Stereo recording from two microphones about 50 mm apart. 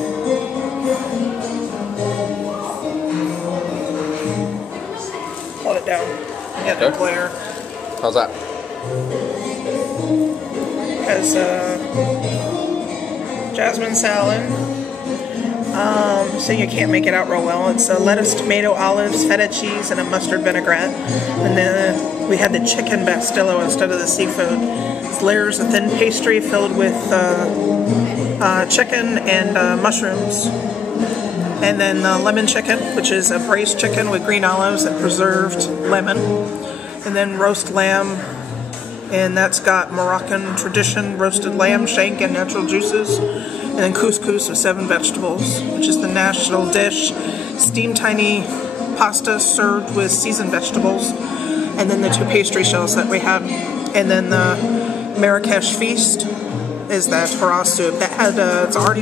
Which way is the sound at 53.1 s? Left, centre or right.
Right.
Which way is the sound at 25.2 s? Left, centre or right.
Centre.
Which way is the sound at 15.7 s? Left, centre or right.
Centre.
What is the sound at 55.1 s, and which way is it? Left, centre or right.
Speech, right.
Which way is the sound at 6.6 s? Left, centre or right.
Centre.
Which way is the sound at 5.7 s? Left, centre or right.
Centre.